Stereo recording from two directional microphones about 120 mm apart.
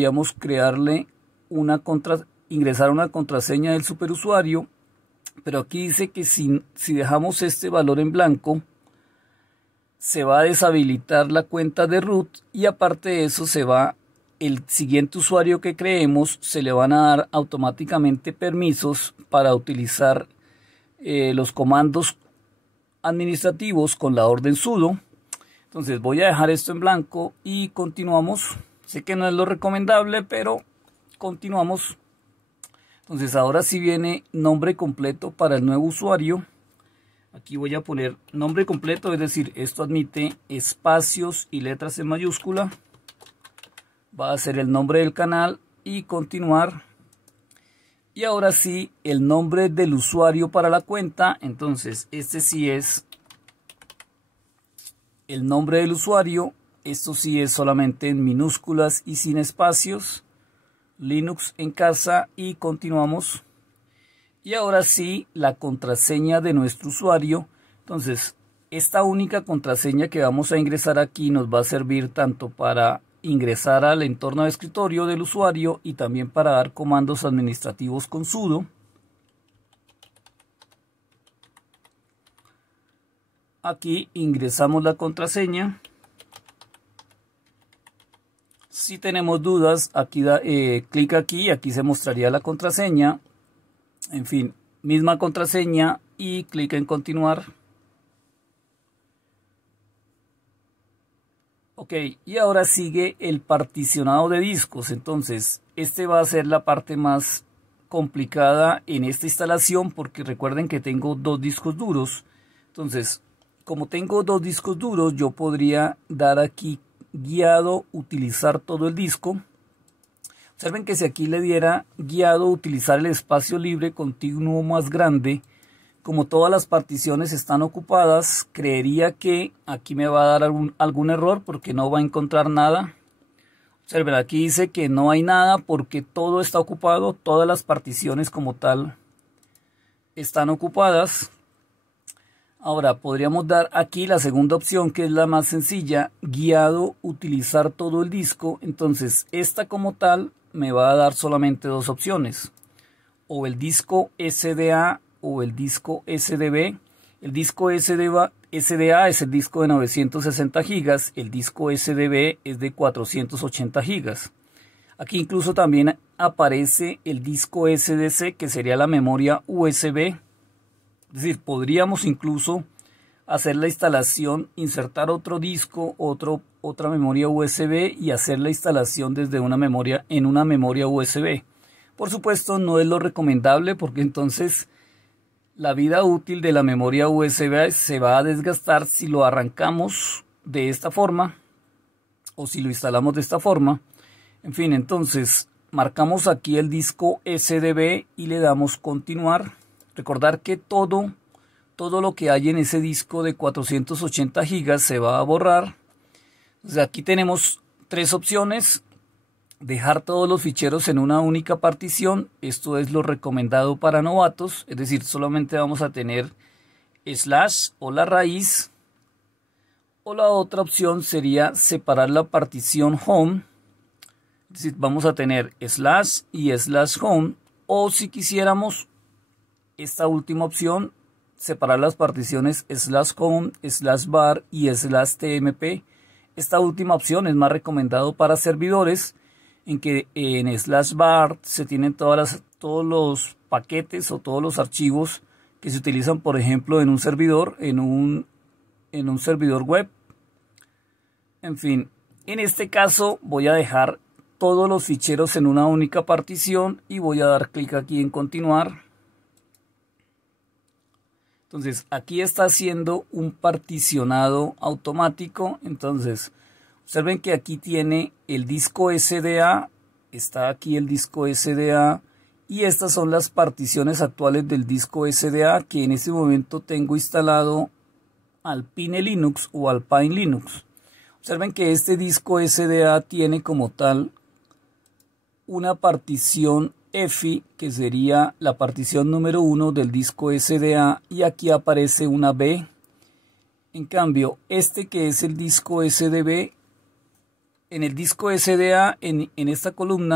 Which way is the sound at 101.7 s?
15° right (ahead or behind).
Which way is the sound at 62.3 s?
20° left (ahead or behind).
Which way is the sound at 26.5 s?
5° left (ahead or behind).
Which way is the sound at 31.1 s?
Centre (ahead or behind).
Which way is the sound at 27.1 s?
35° left (ahead or behind).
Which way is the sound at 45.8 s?
15° left (ahead or behind).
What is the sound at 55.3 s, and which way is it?
Speech, 20° right (ahead or behind).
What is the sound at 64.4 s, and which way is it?
Speech, 10° right (ahead or behind).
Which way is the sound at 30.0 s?
20° left (ahead or behind).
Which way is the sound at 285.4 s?
35° right (ahead or behind).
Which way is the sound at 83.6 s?
20° right (ahead or behind).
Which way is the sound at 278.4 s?
20° right (ahead or behind).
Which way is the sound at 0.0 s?
20° right (ahead or behind).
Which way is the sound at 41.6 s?
Centre (ahead or behind).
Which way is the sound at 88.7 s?
10° right (ahead or behind).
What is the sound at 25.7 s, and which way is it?
Speech, 15° right (ahead or behind).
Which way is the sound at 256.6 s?
20° left (ahead or behind).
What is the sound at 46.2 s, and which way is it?
Speech, 20° left (ahead or behind).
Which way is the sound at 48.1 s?
5° right (ahead or behind).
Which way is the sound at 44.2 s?
15° right (ahead or behind).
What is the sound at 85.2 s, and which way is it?
Speech, centre (ahead or behind).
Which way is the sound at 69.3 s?
15° right (ahead or behind).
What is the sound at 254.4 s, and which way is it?
Speech, 20° right (ahead or behind).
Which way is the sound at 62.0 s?
Centre (ahead or behind).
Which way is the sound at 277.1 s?
30° right (ahead or behind).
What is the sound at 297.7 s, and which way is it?
Speech, centre (ahead or behind).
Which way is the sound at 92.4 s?
25° right (ahead or behind).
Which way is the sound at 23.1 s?
5° right (ahead or behind).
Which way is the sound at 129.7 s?
Centre (ahead or behind).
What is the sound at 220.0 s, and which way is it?
Speech, 10° right (ahead or behind).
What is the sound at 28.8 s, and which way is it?
Speech, centre (ahead or behind).